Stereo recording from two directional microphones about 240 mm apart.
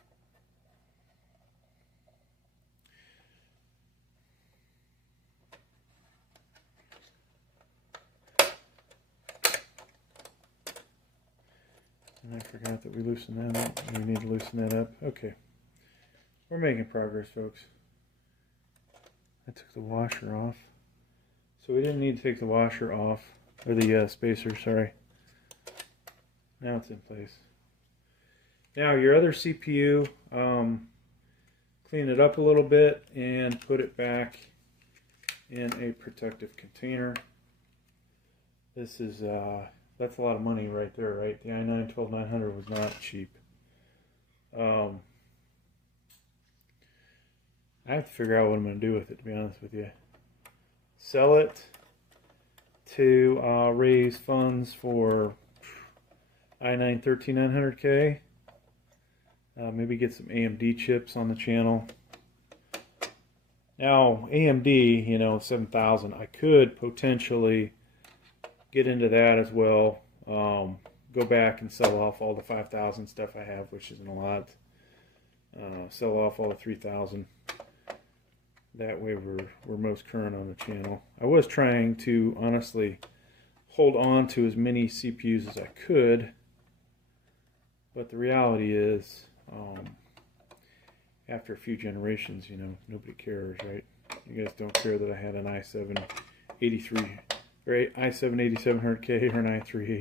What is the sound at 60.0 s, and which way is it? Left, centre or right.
Speech, left.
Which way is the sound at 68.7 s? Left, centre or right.
Left.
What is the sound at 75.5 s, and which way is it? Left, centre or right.
Speech, left.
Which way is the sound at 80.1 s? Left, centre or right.
Left.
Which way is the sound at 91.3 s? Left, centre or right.
Left.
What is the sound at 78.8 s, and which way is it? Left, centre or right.
Speech, left.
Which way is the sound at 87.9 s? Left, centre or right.
Left.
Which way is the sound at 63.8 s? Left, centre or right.
Left.